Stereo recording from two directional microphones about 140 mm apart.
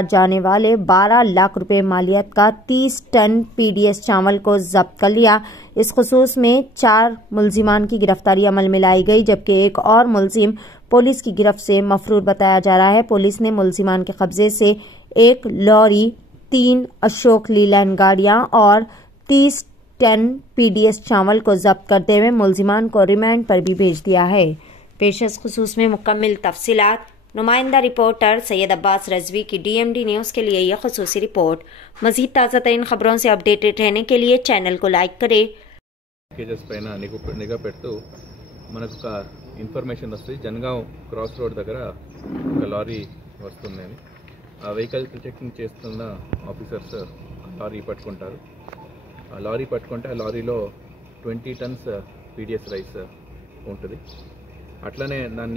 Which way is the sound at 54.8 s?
15° right (ahead or behind).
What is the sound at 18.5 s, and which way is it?
A woman's voice, 20° left (ahead or behind).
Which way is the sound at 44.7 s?
10° right (ahead or behind).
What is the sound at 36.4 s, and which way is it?
Speech, 5° right (ahead or behind).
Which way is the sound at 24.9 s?
45° left (ahead or behind).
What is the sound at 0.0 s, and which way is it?
A woman's voice, 20° left (ahead or behind).